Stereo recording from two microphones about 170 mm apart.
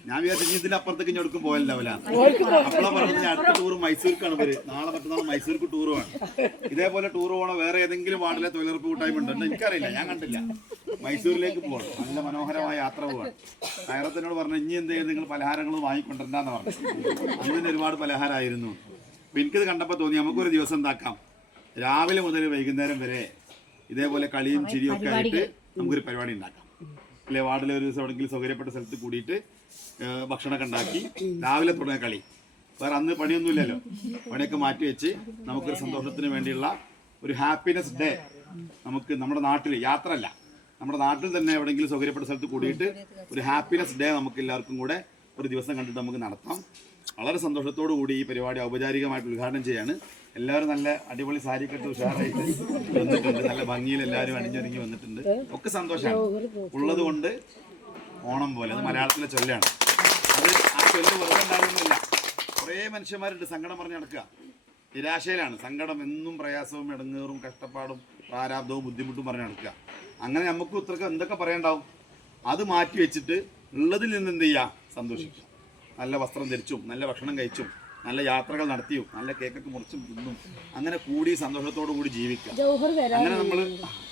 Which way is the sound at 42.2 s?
5° right (ahead or behind).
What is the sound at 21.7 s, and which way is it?
Speech, 15° right (ahead or behind).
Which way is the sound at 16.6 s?
40° left (ahead or behind).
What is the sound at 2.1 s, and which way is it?
Speech, 50° left (ahead or behind).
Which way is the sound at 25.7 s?
10° right (ahead or behind).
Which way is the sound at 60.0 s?
35° left (ahead or behind).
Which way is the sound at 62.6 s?
5° right (ahead or behind).